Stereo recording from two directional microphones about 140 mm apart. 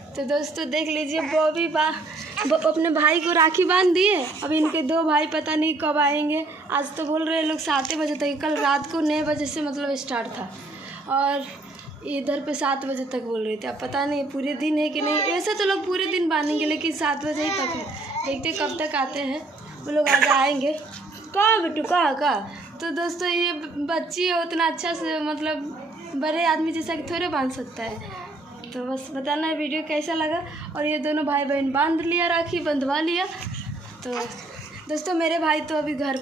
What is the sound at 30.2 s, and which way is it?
A woman's voice, 10° right (ahead or behind).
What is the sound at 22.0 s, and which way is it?
A woman's voice, centre (ahead or behind).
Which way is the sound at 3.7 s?
5° right (ahead or behind).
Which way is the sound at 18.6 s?
10° right (ahead or behind).